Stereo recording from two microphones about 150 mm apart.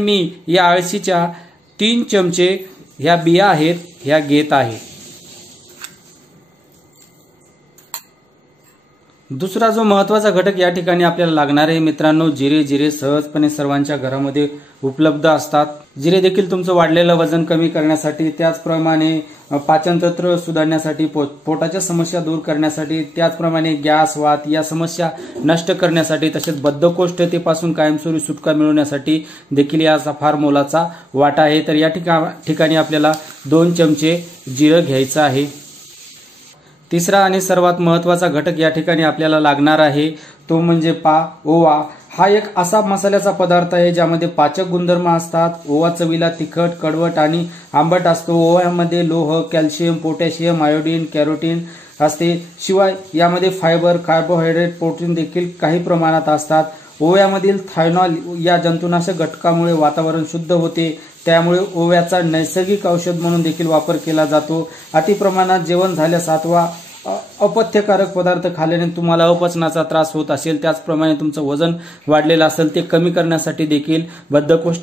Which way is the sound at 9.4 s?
Centre (ahead or behind).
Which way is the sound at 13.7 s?
Centre (ahead or behind).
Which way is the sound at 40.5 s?
15° left (ahead or behind).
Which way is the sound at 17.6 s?
15° left (ahead or behind).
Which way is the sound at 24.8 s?
Centre (ahead or behind).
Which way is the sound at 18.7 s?
20° left (ahead or behind).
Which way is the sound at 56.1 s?
15° left (ahead or behind).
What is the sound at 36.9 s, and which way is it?
Speech, centre (ahead or behind).